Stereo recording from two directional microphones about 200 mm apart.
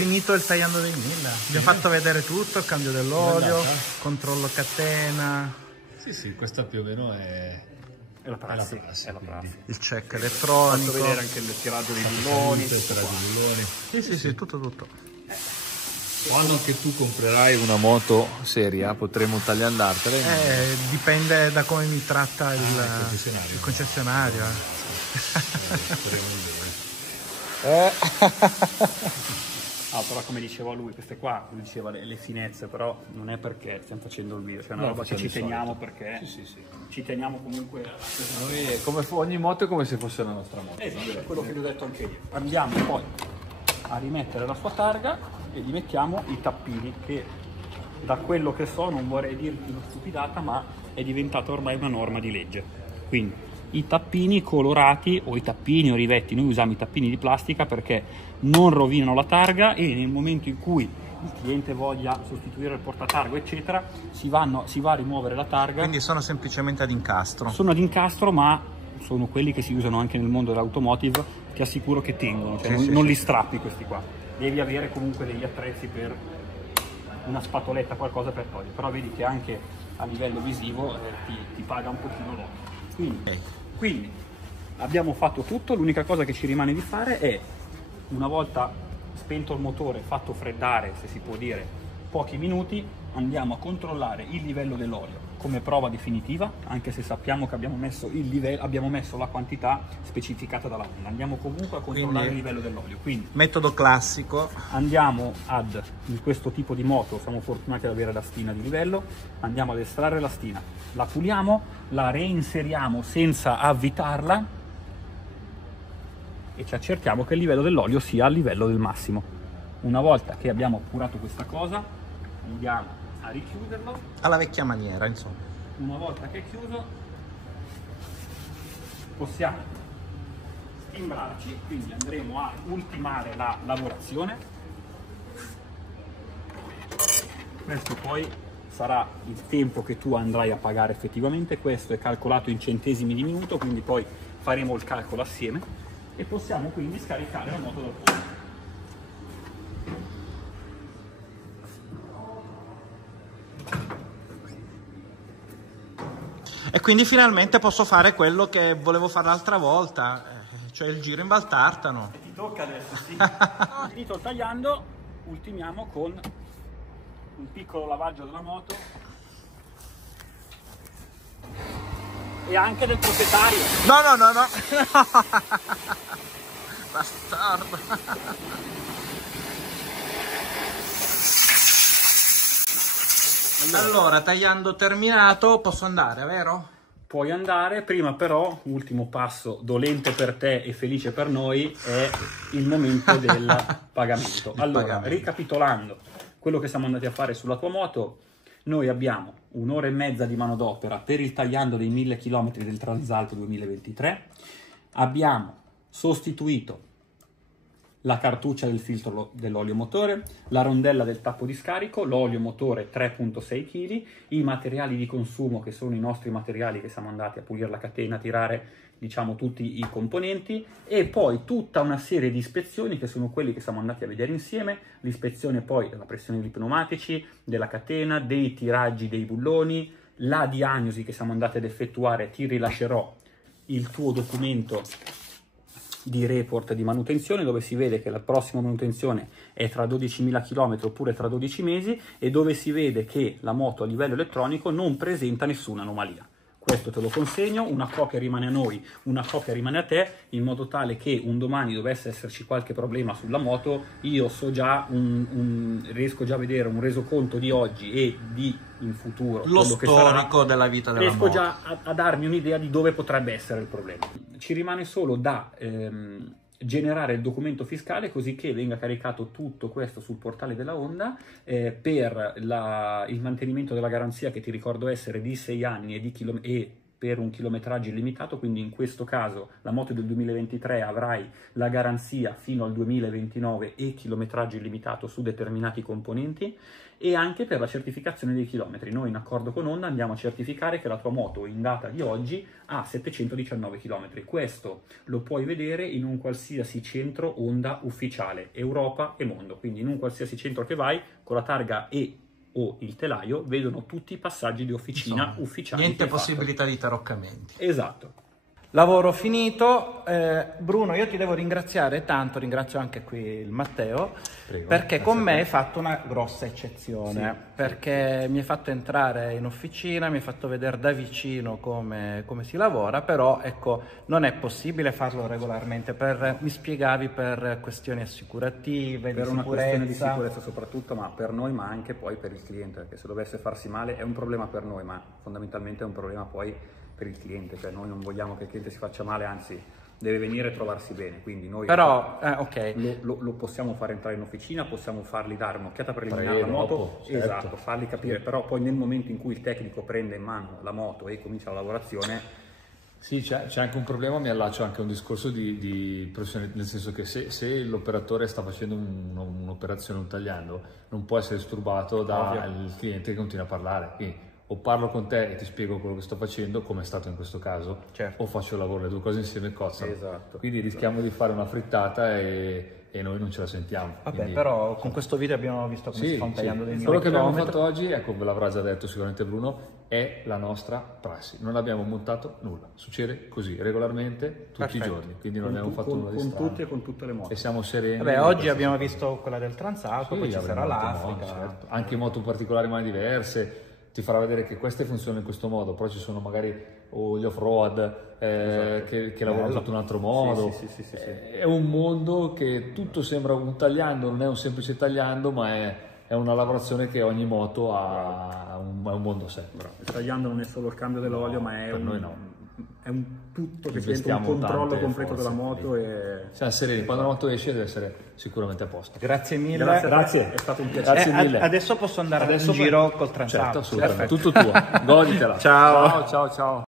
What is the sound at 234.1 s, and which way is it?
Speech, centre (ahead or behind).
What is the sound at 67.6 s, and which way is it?
A man's voice, 35° right (ahead or behind).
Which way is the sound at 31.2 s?
5° right (ahead or behind).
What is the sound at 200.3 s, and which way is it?
Speech, 20° left (ahead or behind).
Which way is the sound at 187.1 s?
Centre (ahead or behind).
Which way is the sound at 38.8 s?
10° right (ahead or behind).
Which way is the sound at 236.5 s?
Centre (ahead or behind).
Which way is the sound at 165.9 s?
Centre (ahead or behind).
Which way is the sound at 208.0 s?
25° left (ahead or behind).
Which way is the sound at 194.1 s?
30° right (ahead or behind).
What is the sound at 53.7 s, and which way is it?
A man's voice, 35° right (ahead or behind).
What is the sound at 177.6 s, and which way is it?
Vehicle, centre (ahead or behind).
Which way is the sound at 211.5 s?
Centre (ahead or behind).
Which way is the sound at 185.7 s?
20° right (ahead or behind).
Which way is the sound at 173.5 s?
Centre (ahead or behind).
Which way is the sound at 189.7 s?
Centre (ahead or behind).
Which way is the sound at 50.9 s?
35° right (ahead or behind).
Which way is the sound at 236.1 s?
15° right (ahead or behind).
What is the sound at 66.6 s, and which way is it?
A man's voice, 15° right (ahead or behind).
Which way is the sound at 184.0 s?
20° right (ahead or behind).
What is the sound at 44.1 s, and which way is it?
Speech, 25° right (ahead or behind).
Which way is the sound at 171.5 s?
25° right (ahead or behind).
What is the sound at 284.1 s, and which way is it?
Speech, centre (ahead or behind).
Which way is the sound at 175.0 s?
15° right (ahead or behind).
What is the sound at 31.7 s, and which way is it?
Speech, 15° right (ahead or behind).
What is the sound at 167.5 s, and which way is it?
Speech, 5° right (ahead or behind).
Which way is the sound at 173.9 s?
15° right (ahead or behind).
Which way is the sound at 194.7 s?
20° right (ahead or behind).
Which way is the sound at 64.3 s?
25° right (ahead or behind).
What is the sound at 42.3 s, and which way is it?
Speech, 20° right (ahead or behind).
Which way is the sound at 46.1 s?
10° right (ahead or behind).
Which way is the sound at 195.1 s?
Centre (ahead or behind).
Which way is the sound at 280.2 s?
10° left (ahead or behind).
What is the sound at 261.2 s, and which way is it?
Speech, 5° left (ahead or behind).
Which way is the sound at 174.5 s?
Centre (ahead or behind).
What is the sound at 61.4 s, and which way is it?
A man's voice, 15° right (ahead or behind).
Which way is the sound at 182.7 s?
Centre (ahead or behind).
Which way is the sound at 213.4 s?
5° left (ahead or behind).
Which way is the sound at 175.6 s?
Centre (ahead or behind).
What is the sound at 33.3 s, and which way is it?
Speech, 30° right (ahead or behind).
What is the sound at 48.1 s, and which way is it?
A man's voice, 5° right (ahead or behind).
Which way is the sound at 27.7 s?
15° right (ahead or behind).